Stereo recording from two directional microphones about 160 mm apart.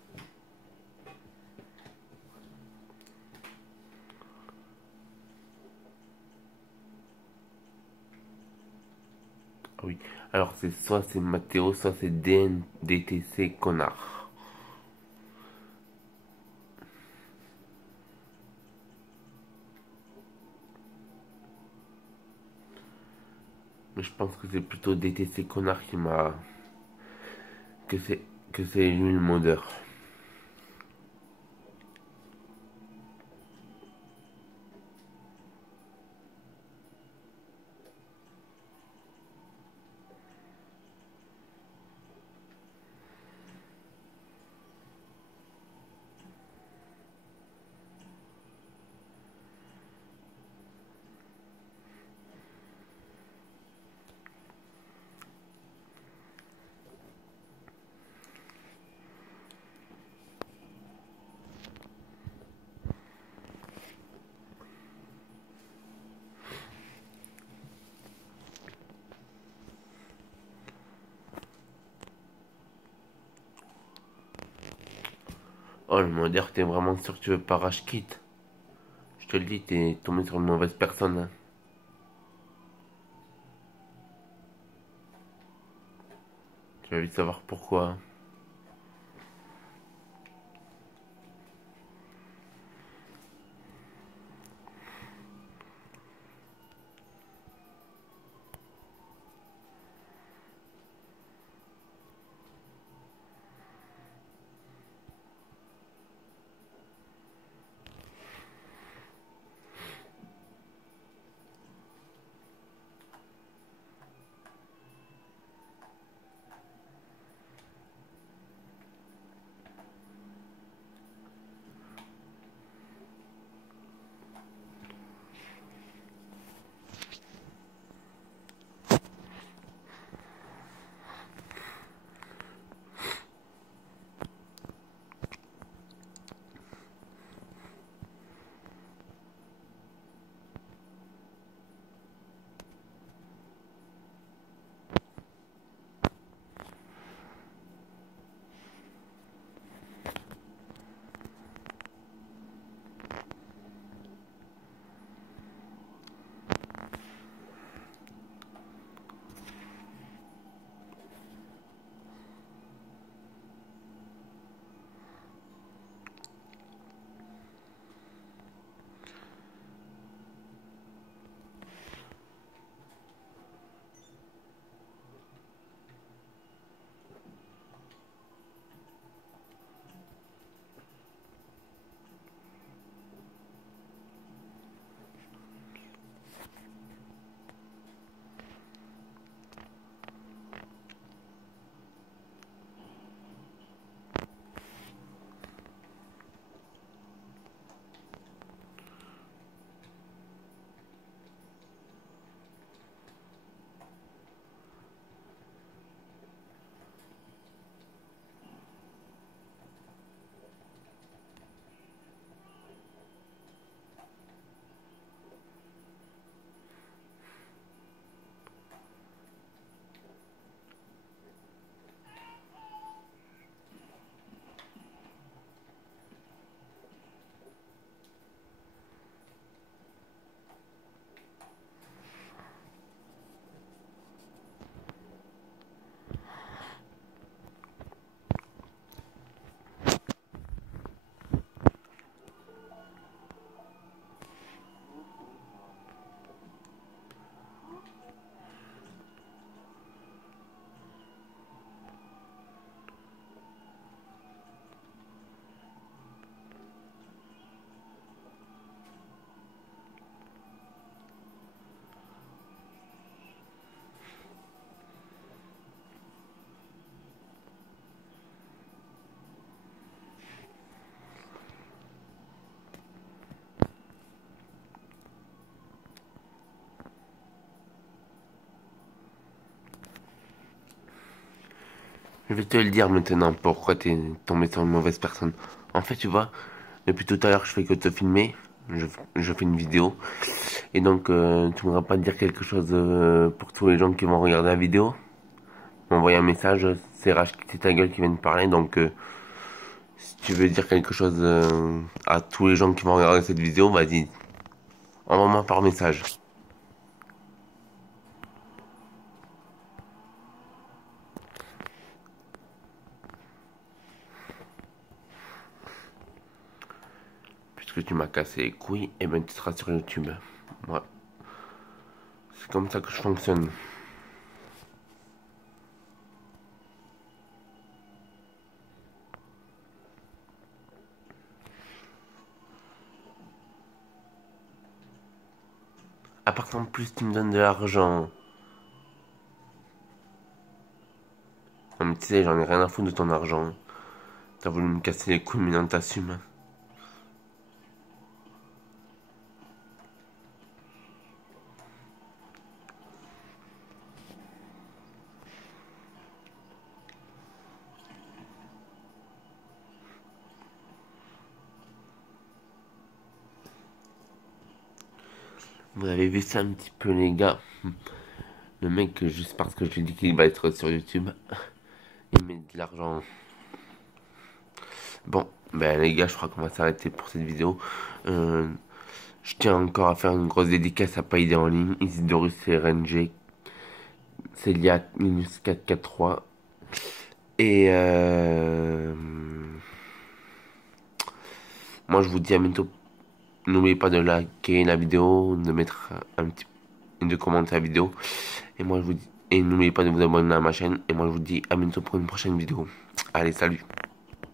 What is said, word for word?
Oui, alors c'est soit c'est Mathéo, soit c'est D N D T C connard. Mais je pense que c'est plutôt D T C connard qui m'a... que c'est que c'est lui le modeur. Oh, le modeur, t'es vraiment sûr que tu veux pas rage kit? Je te le dis, t'es tombé sur une mauvaise personne. Hein. Tu vas vite savoir pourquoi. Je vais te le dire maintenant pourquoi t'es tombé sur une mauvaise personne. En fait, tu vois, depuis tout à l'heure, je fais que te filmer. Je, je fais une vidéo. Et donc, euh, tu ne voudras pas dire quelque chose euh, pour tous les gens qui vont regarder la vidéo. M'envoyer un message, c'est Rach, c'est ta gueule qui vient de parler. Donc, euh, si tu veux dire quelque chose euh, à tous les gens qui vont regarder cette vidéo, vas-y. Envoie-moi par message. Que tu m'as cassé les couilles, et ben tu seras sur YouTube. Ouais. C'est comme ça que je fonctionne. À part ça, en plus tu me donnes de l'argent. Non mais tu sais, j'en ai rien à foutre de ton argent. T'as voulu me casser les couilles, mais non, t'assumes. Vous avez vu ça un petit peu, les gars. Le mec, juste parce que je lui dis qu'il va être sur YouTube, il met de l'argent. Bon, ben les gars, je crois qu'on va s'arrêter pour cette vidéo. Euh, je tiens encore à faire une grosse dédicace à Payday en ligne, Isidorus R N G, Celia minus quatre quatre trois. Et euh, moi, je vous dis à bientôt. N'oubliez pas de liker la vidéo, de mettre un petit et de commenter la vidéo. Et moi je vous dis, et n'oubliez pas de vous abonner à ma chaîne. Et moi je vous dis à bientôt pour une prochaine vidéo. Allez, salut.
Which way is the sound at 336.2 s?
10° left (ahead or behind).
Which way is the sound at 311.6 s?
55° right (ahead or behind).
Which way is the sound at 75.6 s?
10° left (ahead or behind).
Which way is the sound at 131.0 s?
5° left (ahead or behind).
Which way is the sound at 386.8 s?
5° left (ahead or behind).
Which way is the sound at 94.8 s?
10° left (ahead or behind).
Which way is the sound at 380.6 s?
5° left (ahead or behind).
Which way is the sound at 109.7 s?
10° left (ahead or behind).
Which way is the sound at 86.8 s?
15° left (ahead or behind).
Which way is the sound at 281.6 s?
10° left (ahead or behind).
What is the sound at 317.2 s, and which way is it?
Speech, 10° left (ahead or behind).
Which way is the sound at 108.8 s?
10° left (ahead or behind).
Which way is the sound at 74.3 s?
55° right (ahead or behind).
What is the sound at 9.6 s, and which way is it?
Speech, 15° left (ahead or behind).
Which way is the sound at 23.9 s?
10° left (ahead or behind).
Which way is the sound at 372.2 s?
5° left (ahead or behind).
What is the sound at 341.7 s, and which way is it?
Speech, 10° left (ahead or behind).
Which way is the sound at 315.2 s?
15° left (ahead or behind).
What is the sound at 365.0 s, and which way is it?
Speech, 10° left (ahead or behind).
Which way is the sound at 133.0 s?
10° left (ahead or behind).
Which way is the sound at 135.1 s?
10° left (ahead or behind).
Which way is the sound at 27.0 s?
10° left (ahead or behind).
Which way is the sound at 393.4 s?
5° left (ahead or behind).